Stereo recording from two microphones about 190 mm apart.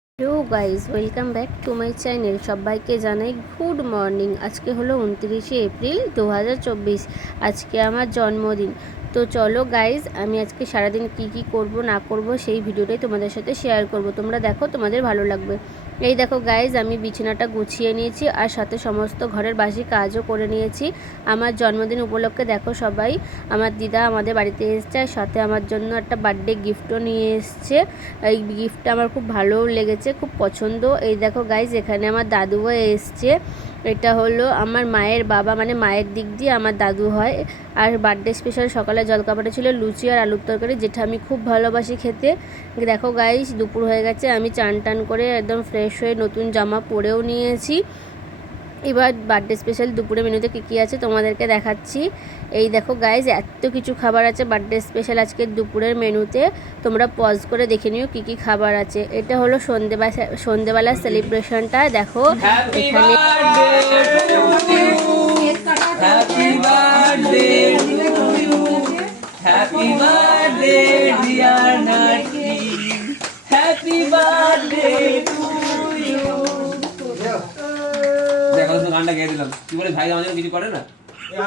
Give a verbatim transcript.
Hello guys, welcome back to my channel. সবাইকে জানাই good morning. আজকে হলো উনত্রিশে এপ্রিল দু হাজার চব্বিশ। আজকে আমার জন্মদিন। তো চলো গাইজ, আমি আজকে সারাদিন কি কি করব না করব সেই ভিডিওটাই তোমাদের সাথে শেয়ার করব। তোমরা দেখো, তোমাদের ভালো লাগবে। এই দেখো গাইজ, আমি বিছানাটা গুছিয়ে নিয়েছি আর সাথে সমস্ত ঘরের বাসি কাজও করে নিয়েছি। আমার জন্মদিন উপলক্ষে দেখো সবাই, আমার দিদা আমাদের বাড়িতে এসেছে আর সাথে আমার জন্য একটা বার্থডে গিফটও নিয়ে এসছে। এই গিফটটা আমার খুব ভালোও লেগেছে, খুব পছন্দ। এই দেখো গাইজ, এখানে আমার দাদুও এসছে। এটা হলো আমার মায়ের বাবা, মানে মায়ের দিক দিয়ে আমার দাদু হয়। আর বার্থডে স্পেশাল সকালে জলখাবারে ছিল লুচি আর আলুর তরকারি, যেটা আমি খুব ভালোবাসি খেতে। দেখো গাইজ, দুপুর হয়ে গেছে, আমি চান টান করে একদম ফ্রেশ হয়ে নতুন জামা পরেও নিয়েছি। এবার বার্থডে স্পেশাল দুপুরে মেনুতে কী কী আছে তোমাদেরকে দেখাচ্ছি। এই দেখো গাইজ, এত কিছু খাবার আছে বার্থডে স্পেশাল আজকের দুপুরের মেনুতে। তোমরা পজ করে দেখে নিও কী কী খাবার আছে। এটা হলো সন্ধেবেলা সন্ধেবেলার সেলিব্রেশনটা। দেখো এখানে গানটা গেয়ে দিলাম। কি বলে ভাই আমাদের কিছু করে না।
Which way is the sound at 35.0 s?
45° left (ahead or behind).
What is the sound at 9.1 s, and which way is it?
Speech, 55° left (ahead or behind).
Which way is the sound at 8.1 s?
20° right (ahead or behind).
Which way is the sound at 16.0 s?
50° left (ahead or behind).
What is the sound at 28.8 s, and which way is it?
Speech, 15° right (ahead or behind).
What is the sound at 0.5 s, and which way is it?
A woman's voice, 15° right (ahead or behind).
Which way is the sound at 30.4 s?
35° right (ahead or behind).